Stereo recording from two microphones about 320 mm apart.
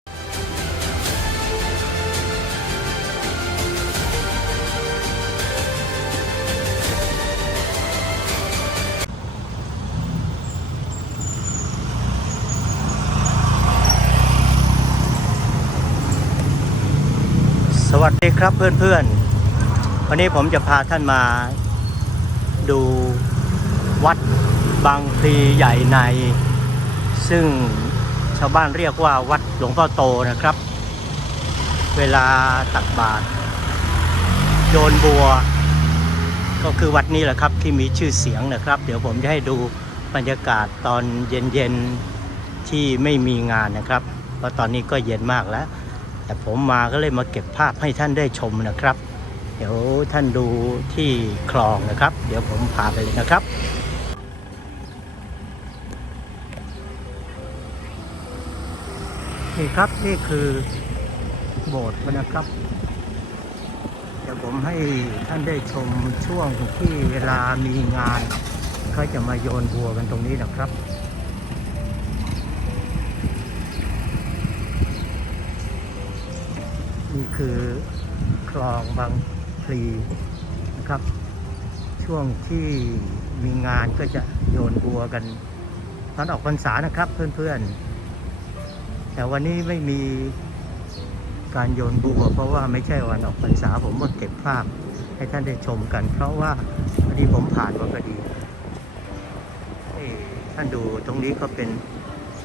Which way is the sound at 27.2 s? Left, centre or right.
Centre.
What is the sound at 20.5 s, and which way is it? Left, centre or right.
Speech, centre.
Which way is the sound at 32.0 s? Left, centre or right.
Centre.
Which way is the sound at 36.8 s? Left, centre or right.
Centre.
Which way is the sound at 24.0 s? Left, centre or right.
Centre.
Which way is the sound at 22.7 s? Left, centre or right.
Centre.